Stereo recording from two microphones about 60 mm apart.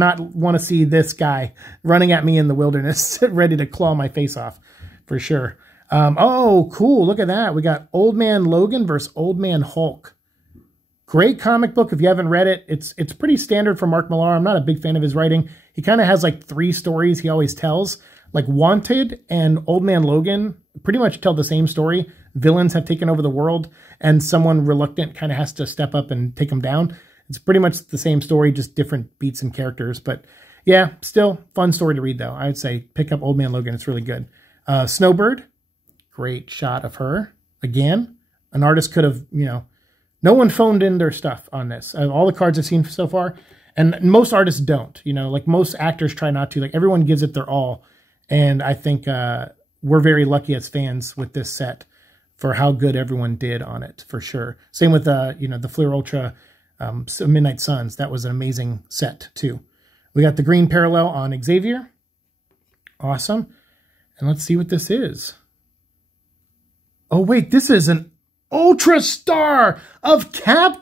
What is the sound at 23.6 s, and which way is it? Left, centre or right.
Speech, right.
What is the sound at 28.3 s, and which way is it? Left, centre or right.
Speech, right.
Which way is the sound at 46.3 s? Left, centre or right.
Right.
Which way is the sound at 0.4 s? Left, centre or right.
Right.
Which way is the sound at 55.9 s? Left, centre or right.
Right.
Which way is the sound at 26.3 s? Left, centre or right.
Right.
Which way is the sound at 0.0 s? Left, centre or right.
Right.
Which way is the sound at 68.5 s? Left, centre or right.
Right.